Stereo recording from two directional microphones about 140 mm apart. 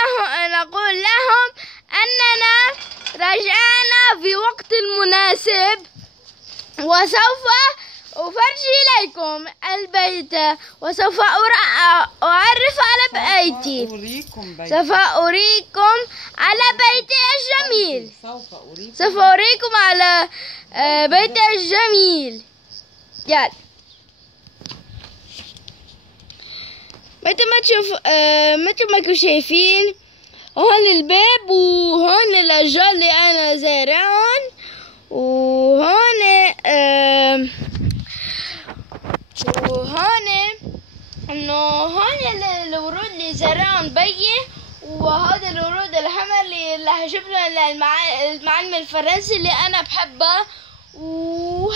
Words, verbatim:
نقول لهم أننا رجعنا في وقت مناسب، وسوف أفرجي إليكم البيت، وسوف أعرف على بيتي. سوف أريكم على بيتي الجميل. سوف أريكم على بيتي الجميل. يلا مثل ما تشوف مثل ما انتم شايفين، هون الباب وهون الأشجار اللي أنا زارعهم، وهون آه وهون إنه هون الورود اللي زرعهم بيي، وهذا الورود الحمر اللي راح أجيب لهم المعلم الفرنسي اللي أنا بحبه. و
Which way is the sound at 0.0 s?
5° left (ahead or behind).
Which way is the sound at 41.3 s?
50° right (ahead or behind).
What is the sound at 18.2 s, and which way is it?
Speech, 40° left (ahead or behind).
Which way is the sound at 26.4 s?
45° left (ahead or behind).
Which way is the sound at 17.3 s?
5° left (ahead or behind).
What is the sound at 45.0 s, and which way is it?
Speech, 45° right (ahead or behind).